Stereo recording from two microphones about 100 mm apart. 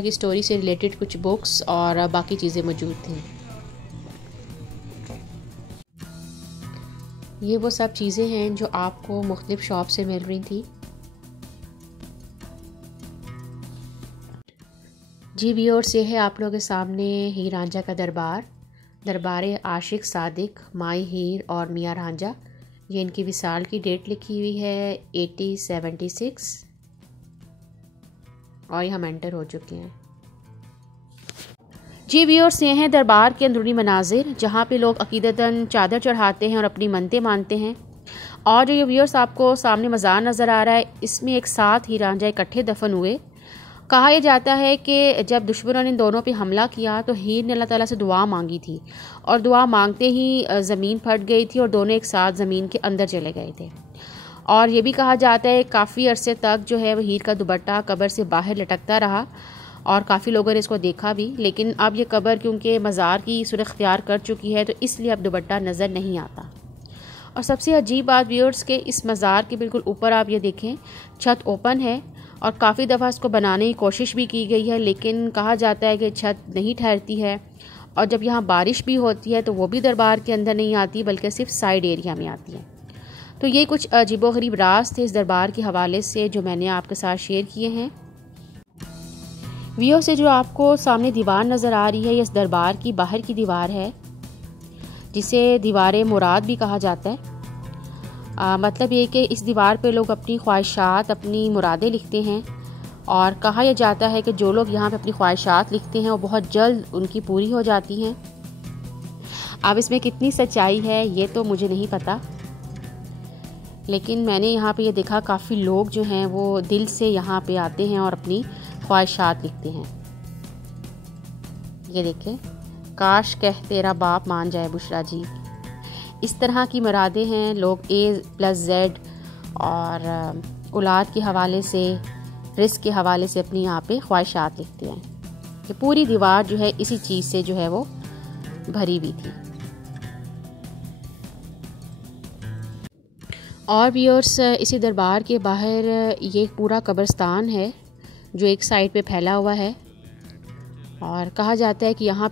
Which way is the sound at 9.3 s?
40° left (ahead or behind).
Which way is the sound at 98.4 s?
30° left (ahead or behind).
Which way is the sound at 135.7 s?
25° left (ahead or behind).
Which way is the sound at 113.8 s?
30° left (ahead or behind).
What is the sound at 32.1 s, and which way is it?
A woman's voice, 35° left (ahead or behind).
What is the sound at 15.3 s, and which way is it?
A woman's voice, 55° left (ahead or behind).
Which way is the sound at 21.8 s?
30° left (ahead or behind).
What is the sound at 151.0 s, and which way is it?
A woman's voice, 55° left (ahead or behind).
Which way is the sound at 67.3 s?
25° left (ahead or behind).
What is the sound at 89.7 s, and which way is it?
Speech, 30° left (ahead or behind).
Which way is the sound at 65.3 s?
20° left (ahead or behind).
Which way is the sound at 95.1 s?
25° left (ahead or behind).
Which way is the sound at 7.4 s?
40° left (ahead or behind).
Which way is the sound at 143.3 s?
55° left (ahead or behind).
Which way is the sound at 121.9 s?
30° left (ahead or behind).